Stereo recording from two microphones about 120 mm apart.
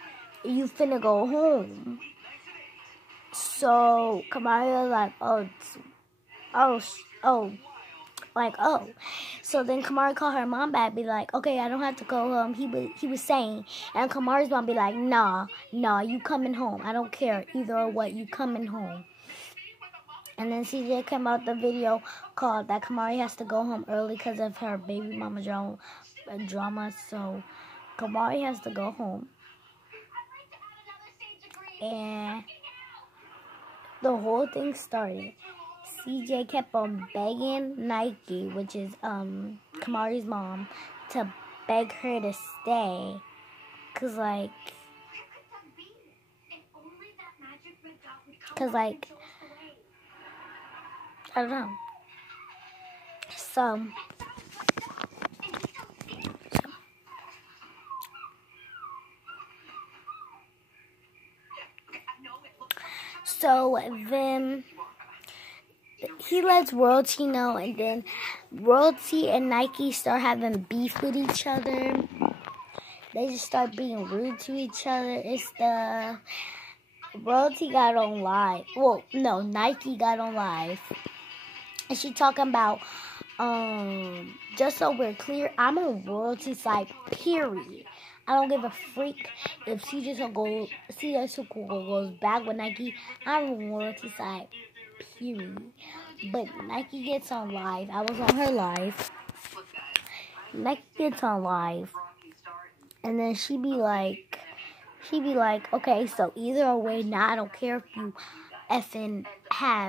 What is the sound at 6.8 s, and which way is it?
A woman's voice, 5° right (ahead or behind).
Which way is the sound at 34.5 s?
20° right (ahead or behind).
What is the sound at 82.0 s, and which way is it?
Speech, 15° right (ahead or behind).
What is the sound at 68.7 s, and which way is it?
Speech, 5° left (ahead or behind).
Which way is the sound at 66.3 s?
20° left (ahead or behind).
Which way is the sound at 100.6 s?
15° right (ahead or behind).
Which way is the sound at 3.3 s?
Centre (ahead or behind).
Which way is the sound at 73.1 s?
15° right (ahead or behind).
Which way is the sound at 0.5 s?
20° right (ahead or behind).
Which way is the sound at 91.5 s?
5° right (ahead or behind).